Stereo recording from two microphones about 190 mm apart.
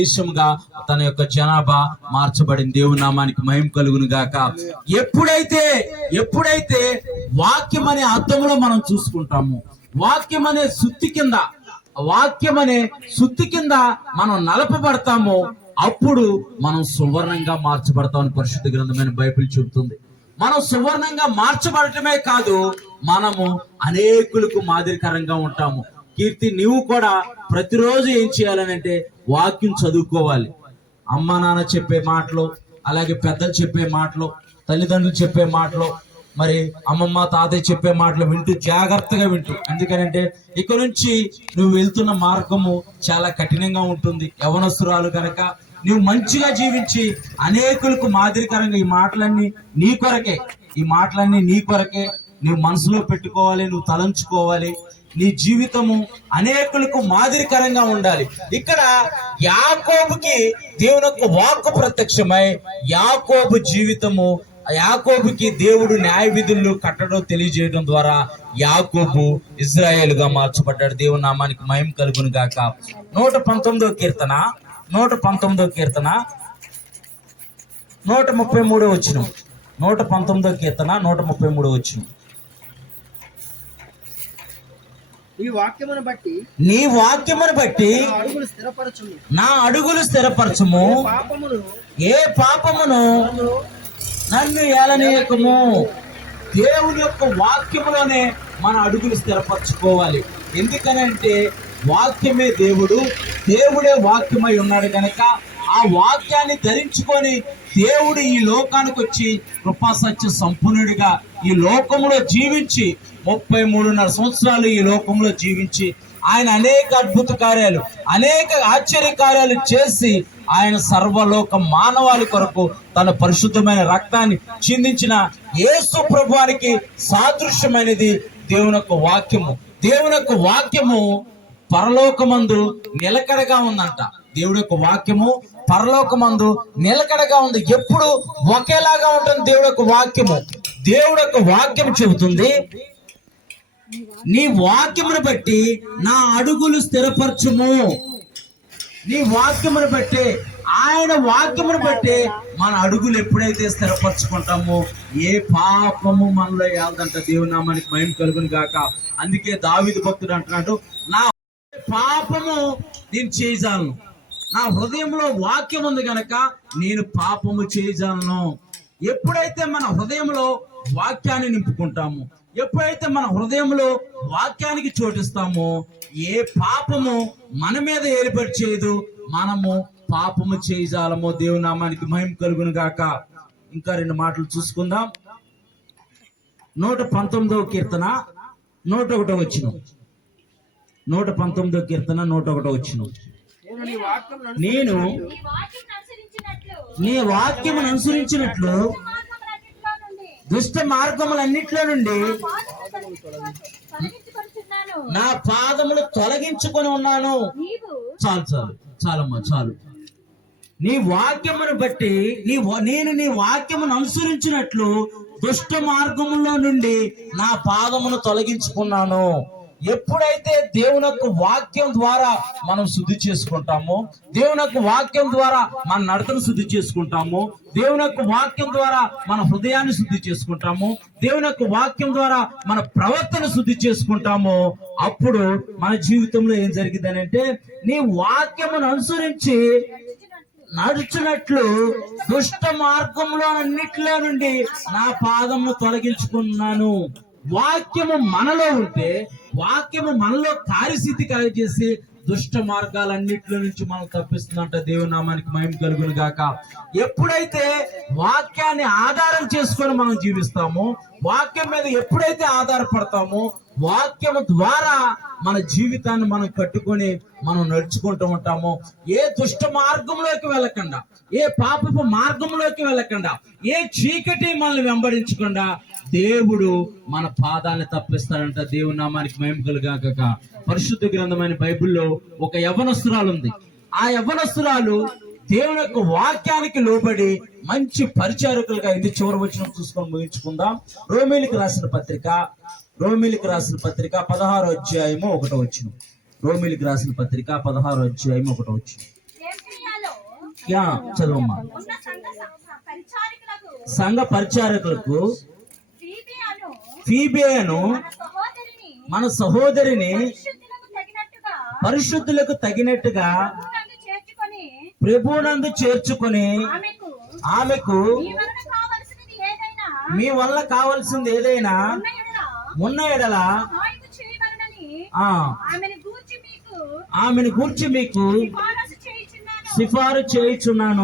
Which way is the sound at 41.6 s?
35° left (ahead or behind).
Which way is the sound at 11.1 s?
20° left (ahead or behind).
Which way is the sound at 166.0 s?
15° left (ahead or behind).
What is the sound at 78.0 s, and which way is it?
A man's voice, 30° left (ahead or behind).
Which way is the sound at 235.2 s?
10° left (ahead or behind).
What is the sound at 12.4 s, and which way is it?
A man's voice, 20° left (ahead or behind).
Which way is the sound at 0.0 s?
25° left (ahead or behind).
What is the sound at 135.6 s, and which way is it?
A man's voice, 35° left (ahead or behind).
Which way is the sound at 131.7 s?
25° left (ahead or behind).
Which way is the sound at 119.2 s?
30° left (ahead or behind).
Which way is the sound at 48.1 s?
25° left (ahead or behind).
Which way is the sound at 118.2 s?
35° left (ahead or behind).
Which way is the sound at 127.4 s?
35° left (ahead or behind).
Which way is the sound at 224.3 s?
Centre (ahead or behind).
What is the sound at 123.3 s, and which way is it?
A man's voice, 40° left (ahead or behind).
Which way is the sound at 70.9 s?
30° left (ahead or behind).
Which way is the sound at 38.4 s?
30° left (ahead or behind).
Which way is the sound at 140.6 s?
90° left.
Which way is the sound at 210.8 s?
55° left (ahead or behind).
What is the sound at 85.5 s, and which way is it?
Speech, 50° right (ahead or behind).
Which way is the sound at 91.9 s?
35° left (ahead or behind).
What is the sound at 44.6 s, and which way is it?
Speech, 30° left (ahead or behind).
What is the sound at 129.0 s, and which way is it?
A man's voice, 70° left (ahead or behind).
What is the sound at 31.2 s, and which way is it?
Speech, 20° left (ahead or behind).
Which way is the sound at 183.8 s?
15° left (ahead or behind).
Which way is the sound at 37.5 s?
15° left (ahead or behind).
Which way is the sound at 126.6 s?
50° left (ahead or behind).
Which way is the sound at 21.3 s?
10° left (ahead or behind).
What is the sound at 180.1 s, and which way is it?
Speech, 20° left (ahead or behind).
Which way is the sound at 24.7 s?
10° left (ahead or behind).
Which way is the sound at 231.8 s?
15° left (ahead or behind).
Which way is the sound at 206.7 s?
25° left (ahead or behind).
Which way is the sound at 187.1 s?
20° left (ahead or behind).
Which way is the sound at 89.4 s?
40° left (ahead or behind).